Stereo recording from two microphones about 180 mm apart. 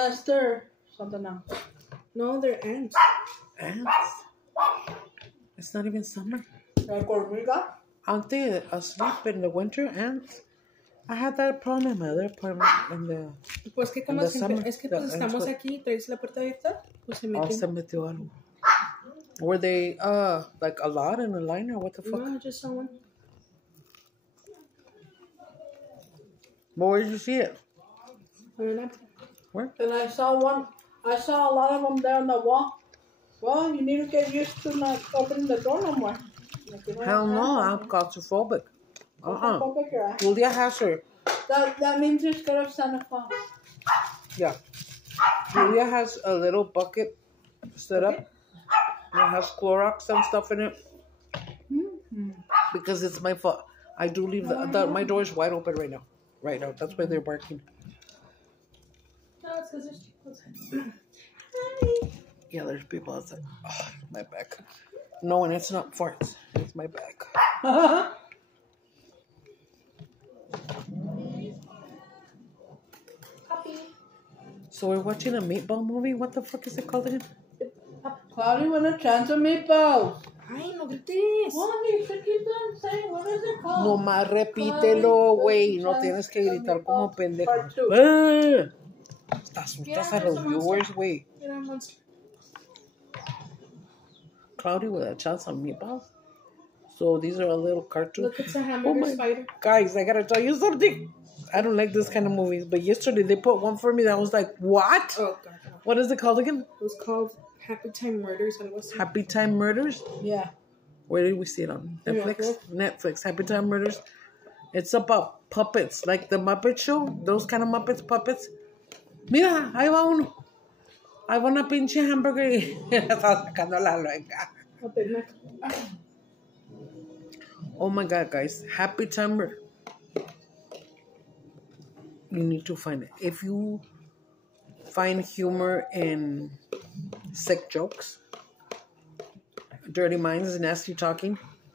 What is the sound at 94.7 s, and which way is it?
Speech, 55° left (ahead or behind).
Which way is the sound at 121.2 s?
20° right (ahead or behind).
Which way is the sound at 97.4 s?
55° left (ahead or behind).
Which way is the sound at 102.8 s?
15° right (ahead or behind).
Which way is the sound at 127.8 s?
10° right (ahead or behind).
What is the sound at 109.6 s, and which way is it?
Speech, 15° right (ahead or behind).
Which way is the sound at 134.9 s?
15° right (ahead or behind).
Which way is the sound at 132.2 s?
10° right (ahead or behind).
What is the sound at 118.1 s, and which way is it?
A man's voice, 15° right (ahead or behind).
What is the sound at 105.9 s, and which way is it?
Speech, 15° right (ahead or behind).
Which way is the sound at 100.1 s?
40° left (ahead or behind).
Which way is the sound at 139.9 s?
15° right (ahead or behind).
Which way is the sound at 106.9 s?
50° right (ahead or behind).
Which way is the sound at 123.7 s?
20° right (ahead or behind).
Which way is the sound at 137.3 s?
10° right (ahead or behind).